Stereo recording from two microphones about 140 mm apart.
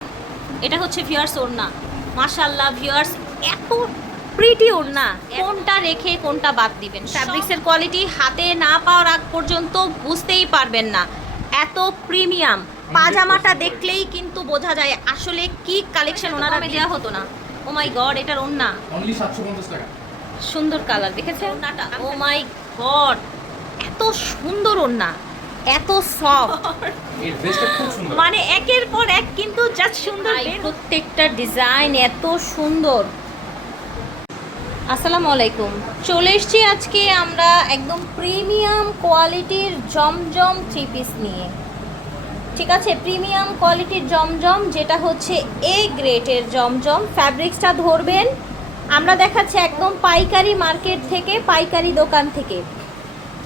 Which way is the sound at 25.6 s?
25° left (ahead or behind).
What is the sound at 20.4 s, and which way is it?
A woman's voice, 5° left (ahead or behind).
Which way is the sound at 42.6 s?
10° right (ahead or behind).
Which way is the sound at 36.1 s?
5° left (ahead or behind).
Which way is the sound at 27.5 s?
Centre (ahead or behind).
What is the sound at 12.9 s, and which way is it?
A woman's voice, 25° left (ahead or behind).